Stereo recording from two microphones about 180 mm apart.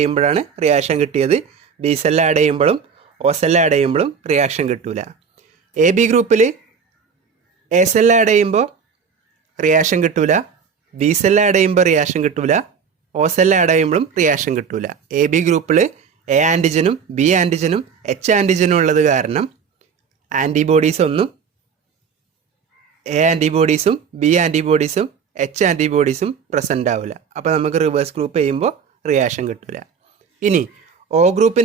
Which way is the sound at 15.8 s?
40° right (ahead or behind).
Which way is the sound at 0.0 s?
35° right (ahead or behind).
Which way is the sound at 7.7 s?
40° right (ahead or behind).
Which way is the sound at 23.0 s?
40° right (ahead or behind).